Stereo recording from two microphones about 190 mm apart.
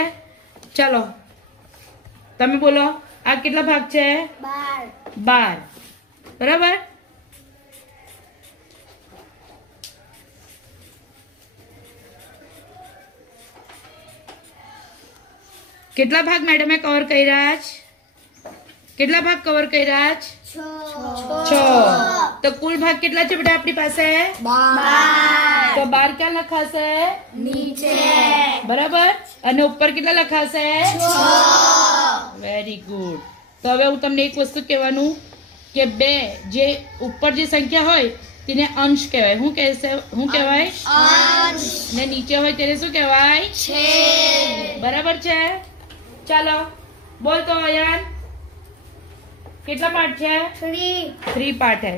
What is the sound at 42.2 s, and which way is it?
A woman's voice, 40° left (ahead or behind).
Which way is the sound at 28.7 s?
30° left (ahead or behind).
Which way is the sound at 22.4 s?
55° left (ahead or behind).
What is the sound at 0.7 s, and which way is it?
Speech, 60° left (ahead or behind).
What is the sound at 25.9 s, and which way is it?
A woman's voice, 40° left (ahead or behind).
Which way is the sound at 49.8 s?
35° left (ahead or behind).